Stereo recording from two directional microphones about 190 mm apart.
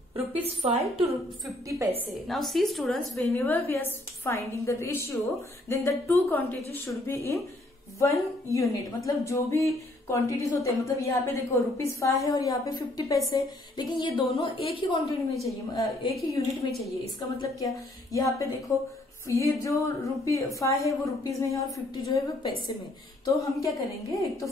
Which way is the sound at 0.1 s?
30° right (ahead or behind).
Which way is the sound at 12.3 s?
20° left (ahead or behind).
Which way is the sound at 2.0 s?
Centre (ahead or behind).